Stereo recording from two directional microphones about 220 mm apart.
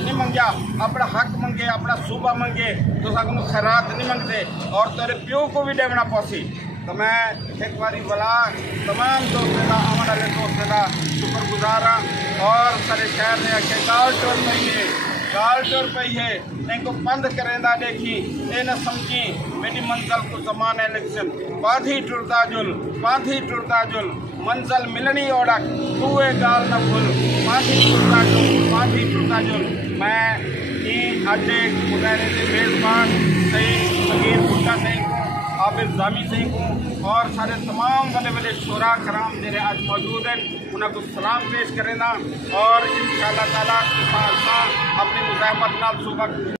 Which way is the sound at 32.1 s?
55° left (ahead or behind).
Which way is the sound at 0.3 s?
5° right (ahead or behind).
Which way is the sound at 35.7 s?
5° right (ahead or behind).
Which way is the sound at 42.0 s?
5° right (ahead or behind).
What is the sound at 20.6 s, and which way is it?
A man's voice, centre (ahead or behind).